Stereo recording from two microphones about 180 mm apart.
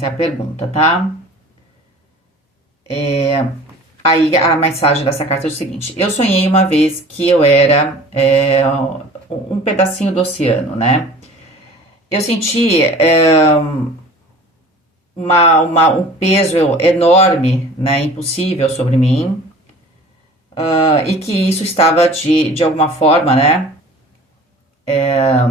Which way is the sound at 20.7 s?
35° left (ahead or behind).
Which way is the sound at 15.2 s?
35° left (ahead or behind).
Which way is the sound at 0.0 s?
35° left (ahead or behind).